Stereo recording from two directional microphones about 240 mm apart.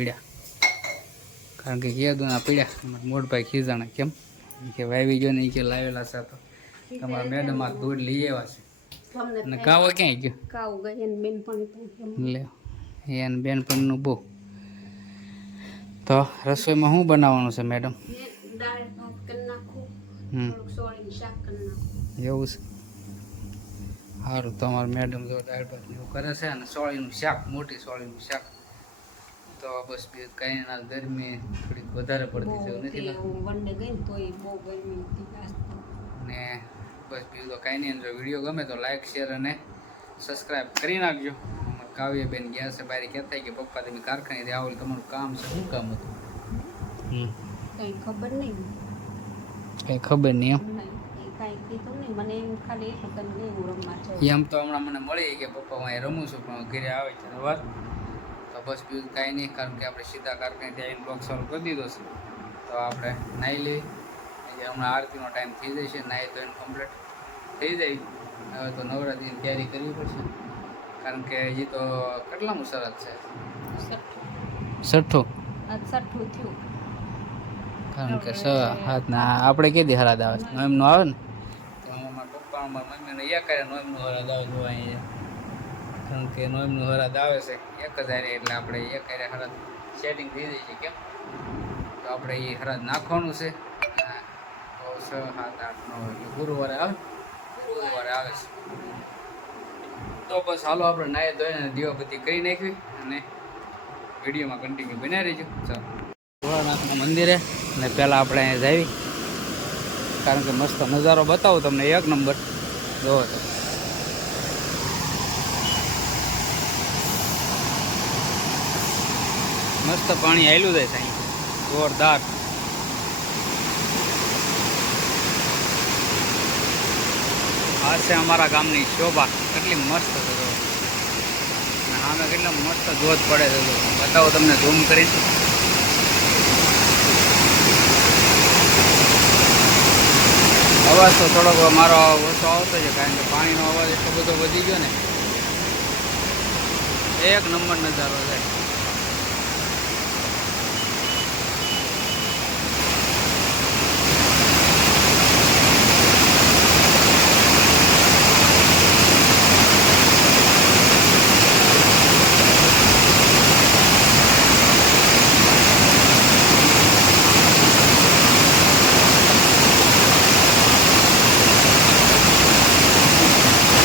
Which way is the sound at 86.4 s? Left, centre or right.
Left.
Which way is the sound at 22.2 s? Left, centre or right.
Centre.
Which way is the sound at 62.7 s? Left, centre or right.
Centre.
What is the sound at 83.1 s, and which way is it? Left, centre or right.
Speech, centre.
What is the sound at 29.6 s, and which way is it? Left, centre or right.
A man's voice, centre.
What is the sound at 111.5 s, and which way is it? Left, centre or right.
Speech, centre.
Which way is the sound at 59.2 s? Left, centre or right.
Centre.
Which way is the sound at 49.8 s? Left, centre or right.
Centre.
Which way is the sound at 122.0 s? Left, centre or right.
Centre.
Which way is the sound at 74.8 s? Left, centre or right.
Right.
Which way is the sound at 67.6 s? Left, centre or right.
Centre.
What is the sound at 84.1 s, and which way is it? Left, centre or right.
A man's voice, left.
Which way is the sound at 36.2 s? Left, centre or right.
Centre.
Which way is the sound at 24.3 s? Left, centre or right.
Centre.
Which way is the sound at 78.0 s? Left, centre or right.
Centre.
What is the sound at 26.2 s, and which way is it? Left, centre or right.
Speech, centre.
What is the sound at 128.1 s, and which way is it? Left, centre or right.
Speech, centre.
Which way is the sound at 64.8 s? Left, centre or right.
Centre.